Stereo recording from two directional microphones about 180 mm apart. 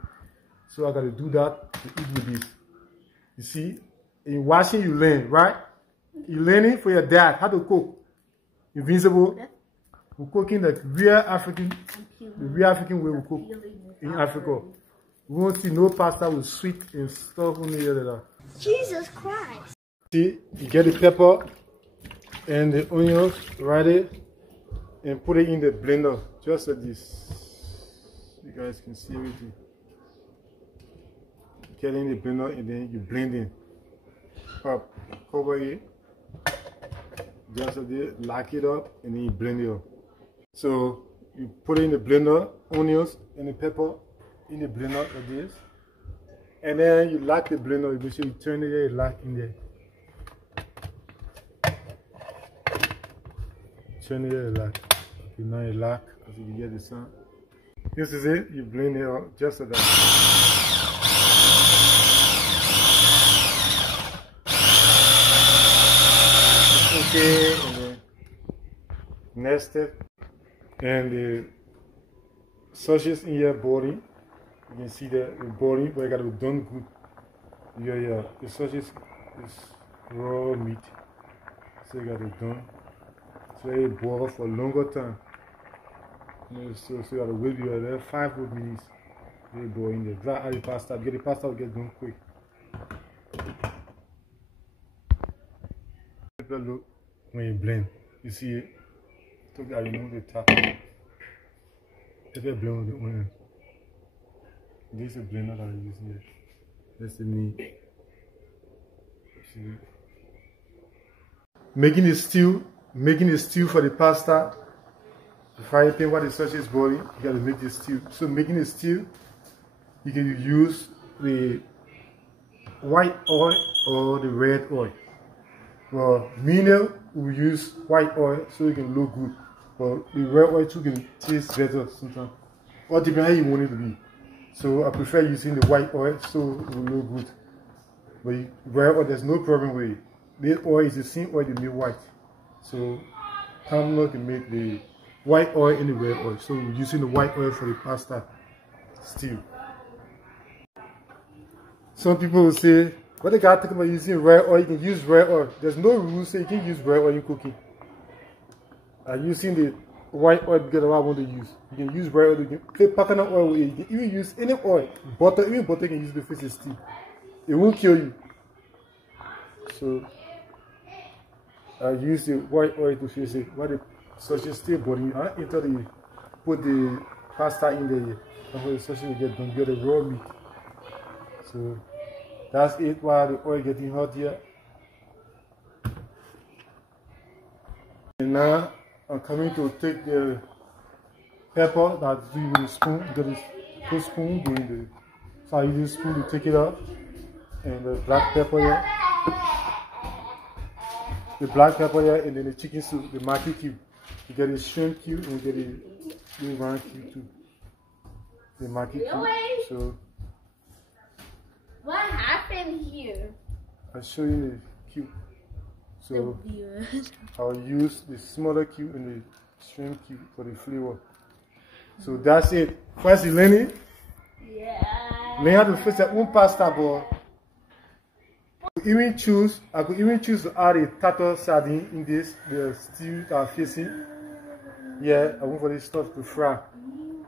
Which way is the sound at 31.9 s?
Centre (ahead or behind).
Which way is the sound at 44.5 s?
Centre (ahead or behind).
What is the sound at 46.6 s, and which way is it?
A man's voice, centre (ahead or behind).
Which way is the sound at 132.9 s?
30° left (ahead or behind).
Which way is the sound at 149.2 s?
20° left (ahead or behind).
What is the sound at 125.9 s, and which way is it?
Speech, 10° left (ahead or behind).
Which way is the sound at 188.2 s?
15° left (ahead or behind).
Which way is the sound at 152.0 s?
25° left (ahead or behind).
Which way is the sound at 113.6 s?
15° left (ahead or behind).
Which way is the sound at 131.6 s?
20° left (ahead or behind).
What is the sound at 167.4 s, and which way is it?
Speech, 15° left (ahead or behind).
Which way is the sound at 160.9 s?
20° left (ahead or behind).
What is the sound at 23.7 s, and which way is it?
Speech, 5° left (ahead or behind).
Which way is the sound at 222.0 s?
10° left (ahead or behind).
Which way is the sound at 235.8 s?
15° left (ahead or behind).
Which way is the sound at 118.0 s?
30° left (ahead or behind).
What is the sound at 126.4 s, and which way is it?
Speech, 20° left (ahead or behind).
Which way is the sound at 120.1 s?
20° left (ahead or behind).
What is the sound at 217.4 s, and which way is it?
Speech, 10° left (ahead or behind).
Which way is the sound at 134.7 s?
10° left (ahead or behind).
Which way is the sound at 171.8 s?
20° left (ahead or behind).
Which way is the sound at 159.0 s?
15° left (ahead or behind).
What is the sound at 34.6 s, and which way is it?
A man's voice, centre (ahead or behind).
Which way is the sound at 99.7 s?
Centre (ahead or behind).